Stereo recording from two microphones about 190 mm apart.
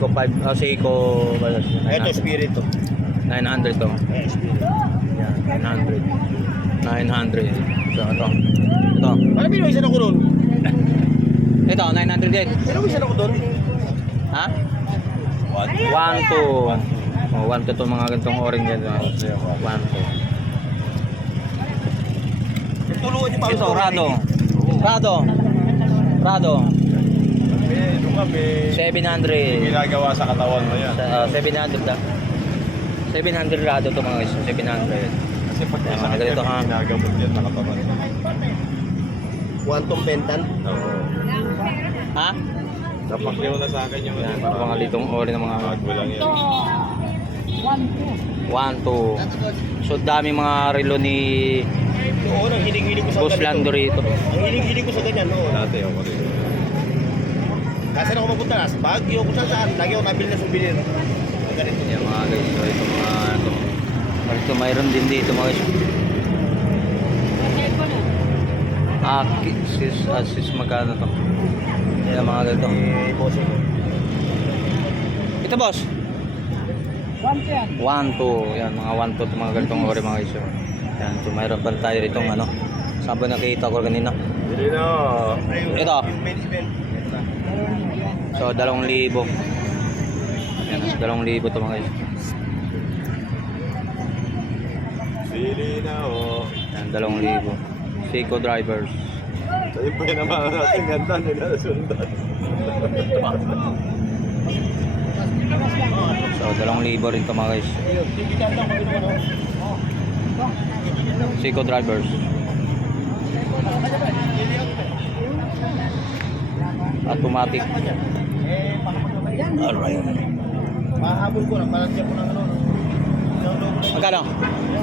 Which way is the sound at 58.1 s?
40° left (ahead or behind).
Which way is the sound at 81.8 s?
5° right (ahead or behind).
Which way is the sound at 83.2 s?
20° right (ahead or behind).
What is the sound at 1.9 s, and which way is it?
Speech, 45° left (ahead or behind).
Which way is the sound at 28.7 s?
15° right (ahead or behind).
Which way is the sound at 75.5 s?
30° right (ahead or behind).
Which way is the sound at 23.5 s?
10° right (ahead or behind).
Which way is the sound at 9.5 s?
40° left (ahead or behind).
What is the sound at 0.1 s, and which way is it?
Speech, 15° right (ahead or behind).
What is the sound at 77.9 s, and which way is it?
Speech, 10° right (ahead or behind).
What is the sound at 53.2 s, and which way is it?
Speech, 5° left (ahead or behind).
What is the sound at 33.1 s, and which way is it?
Speech, 15° right (ahead or behind).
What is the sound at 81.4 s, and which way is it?
Speech, 5° left (ahead or behind).